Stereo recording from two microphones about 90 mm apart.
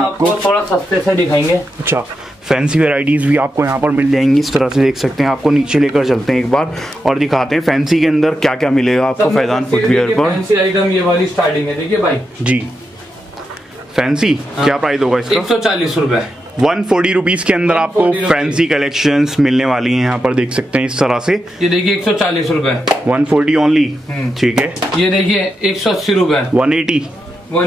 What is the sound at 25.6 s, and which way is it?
A man's voice, centre (ahead or behind).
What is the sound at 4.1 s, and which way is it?
Speech, centre (ahead or behind).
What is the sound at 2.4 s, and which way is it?
Speech, 10° right (ahead or behind).